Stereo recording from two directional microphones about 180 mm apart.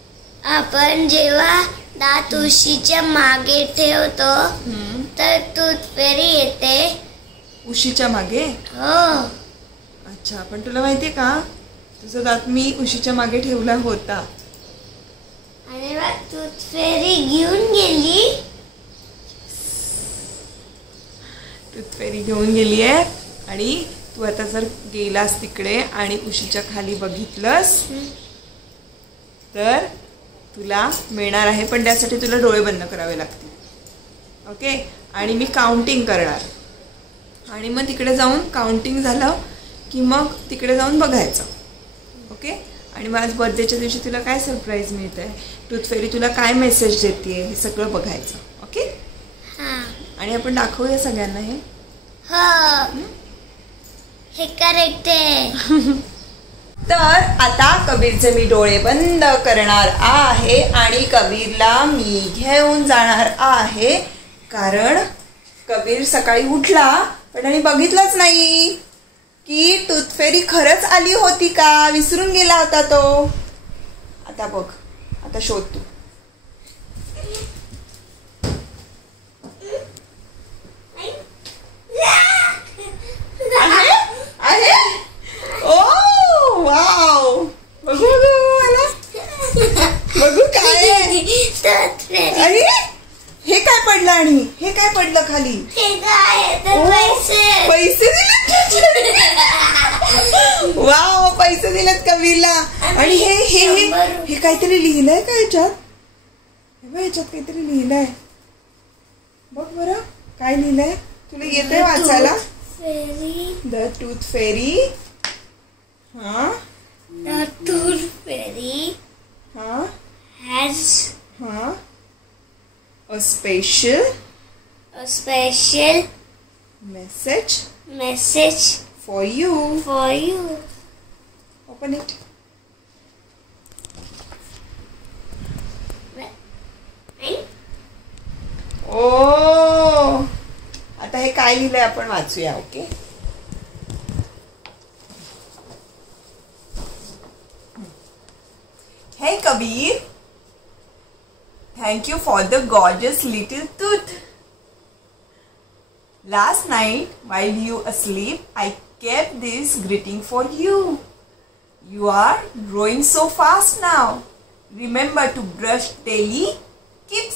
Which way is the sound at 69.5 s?
10° right (ahead or behind).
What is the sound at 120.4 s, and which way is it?
Speech, centre (ahead or behind).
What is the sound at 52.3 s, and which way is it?
A woman's voice, 5° right (ahead or behind).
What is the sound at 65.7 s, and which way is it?
A woman's voice, 10° right (ahead or behind).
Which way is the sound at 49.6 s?
5° right (ahead or behind).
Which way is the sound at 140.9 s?
20° left (ahead or behind).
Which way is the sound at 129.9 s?
Centre (ahead or behind).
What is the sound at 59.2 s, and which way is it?
Speech, centre (ahead or behind).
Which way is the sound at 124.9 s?
Centre (ahead or behind).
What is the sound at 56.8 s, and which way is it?
Speech, 5° right (ahead or behind).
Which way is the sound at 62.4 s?
5° right (ahead or behind).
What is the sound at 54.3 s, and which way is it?
A woman's voice, 5° right (ahead or behind).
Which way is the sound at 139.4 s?
25° left (ahead or behind).